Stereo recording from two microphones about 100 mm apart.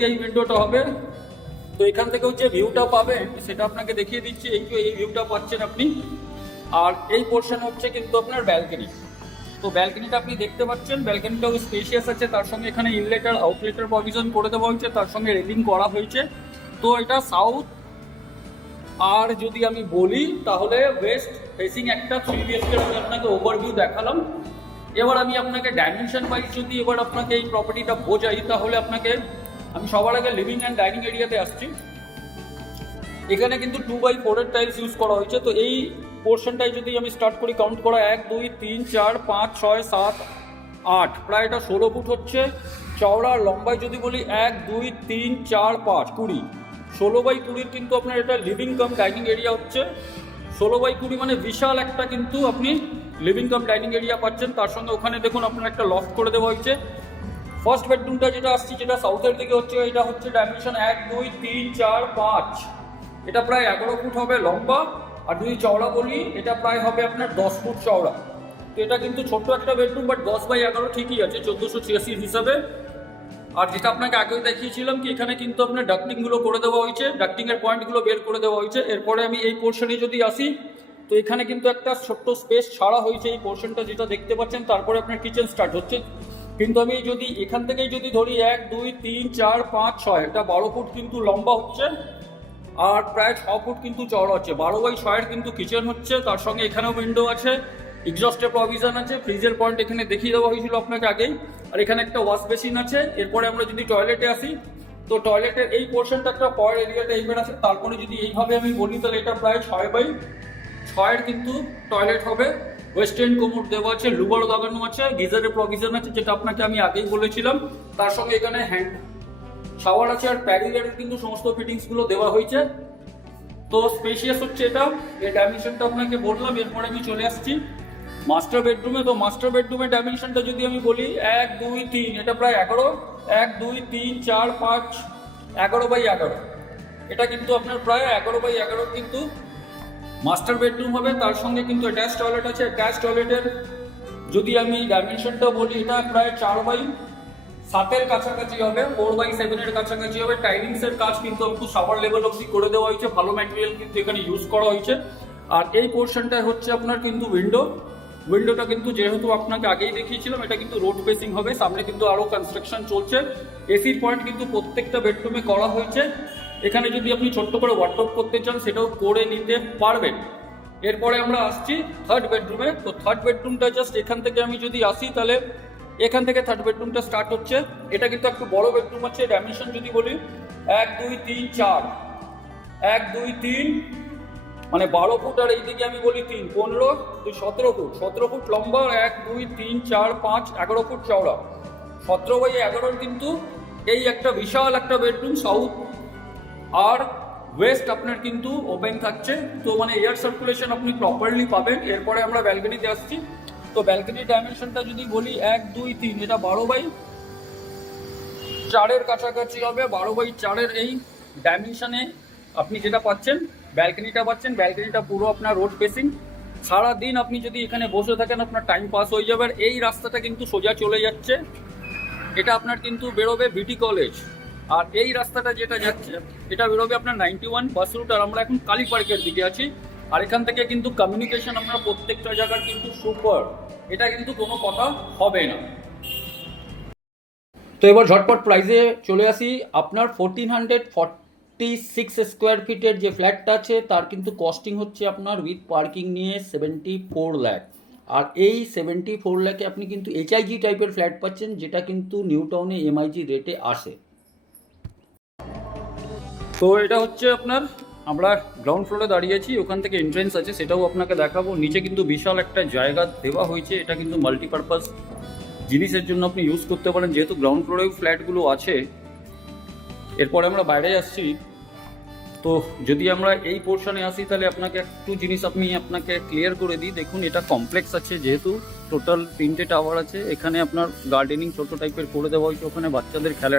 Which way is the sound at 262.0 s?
20° left (ahead or behind).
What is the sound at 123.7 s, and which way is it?
A man's voice, 15° left (ahead or behind).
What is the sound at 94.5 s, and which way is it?
Speech, 5° left (ahead or behind).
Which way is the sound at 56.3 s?
20° left (ahead or behind).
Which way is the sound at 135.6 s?
5° left (ahead or behind).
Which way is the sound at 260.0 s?
5° left (ahead or behind).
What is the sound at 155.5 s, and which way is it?
A man's voice, 25° left (ahead or behind).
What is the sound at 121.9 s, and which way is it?
A man's voice, 20° left (ahead or behind).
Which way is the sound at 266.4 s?
30° left (ahead or behind).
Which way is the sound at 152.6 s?
25° left (ahead or behind).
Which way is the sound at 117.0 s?
Centre (ahead or behind).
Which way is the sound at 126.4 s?
Centre (ahead or behind).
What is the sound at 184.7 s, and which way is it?
A man's voice, 5° left (ahead or behind).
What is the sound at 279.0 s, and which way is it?
Speech, 20° left (ahead or behind).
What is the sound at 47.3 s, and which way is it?
A man's voice, 5° left (ahead or behind).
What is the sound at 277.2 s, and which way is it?
A man's voice, 25° left (ahead or behind).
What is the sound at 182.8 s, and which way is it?
A man's voice, 15° left (ahead or behind).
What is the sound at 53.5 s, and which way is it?
Speech, 15° left (ahead or behind).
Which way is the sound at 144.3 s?
15° left (ahead or behind).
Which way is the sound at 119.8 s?
20° left (ahead or behind).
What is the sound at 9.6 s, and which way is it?
Speech, centre (ahead or behind).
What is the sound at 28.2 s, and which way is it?
A man's voice, 5° left (ahead or behind).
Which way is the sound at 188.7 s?
10° left (ahead or behind).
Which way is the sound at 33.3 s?
Centre (ahead or behind).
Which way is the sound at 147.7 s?
Centre (ahead or behind).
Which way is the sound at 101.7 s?
15° left (ahead or behind).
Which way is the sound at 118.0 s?
25° left (ahead or behind).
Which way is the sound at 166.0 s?
15° left (ahead or behind).